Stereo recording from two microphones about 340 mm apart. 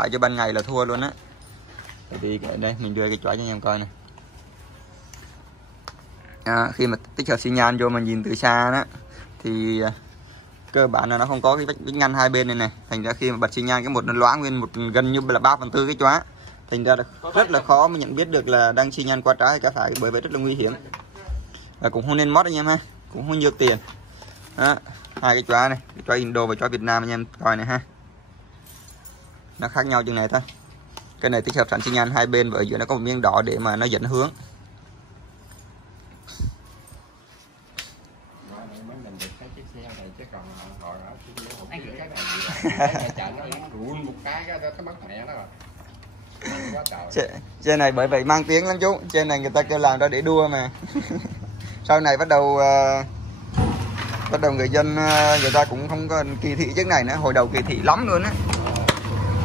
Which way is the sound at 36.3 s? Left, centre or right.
Centre.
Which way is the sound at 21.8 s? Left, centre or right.
Centre.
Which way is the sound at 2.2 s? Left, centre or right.
Right.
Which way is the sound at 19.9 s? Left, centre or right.
Right.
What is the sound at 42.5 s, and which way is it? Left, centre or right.
Speech, centre.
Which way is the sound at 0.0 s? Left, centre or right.
Centre.